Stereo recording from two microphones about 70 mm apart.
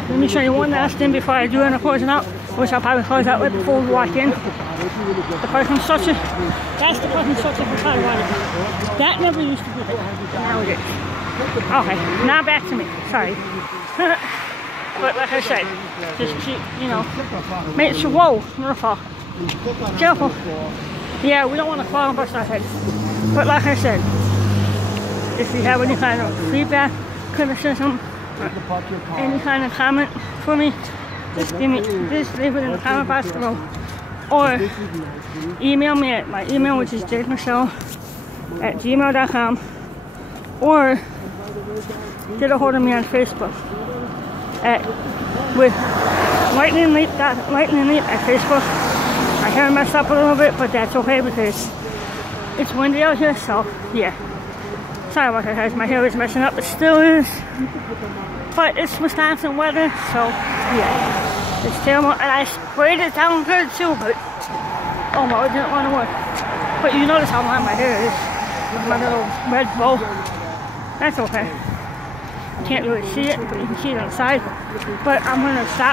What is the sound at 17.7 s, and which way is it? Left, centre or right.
Speech, centre.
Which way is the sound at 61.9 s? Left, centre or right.
Centre.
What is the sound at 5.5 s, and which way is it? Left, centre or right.
Speech, centre.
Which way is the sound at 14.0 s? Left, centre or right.
Right.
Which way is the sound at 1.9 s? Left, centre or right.
Centre.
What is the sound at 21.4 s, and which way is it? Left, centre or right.
Speech, centre.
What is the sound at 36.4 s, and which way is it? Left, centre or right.
Speech, centre.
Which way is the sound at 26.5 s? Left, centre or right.
Centre.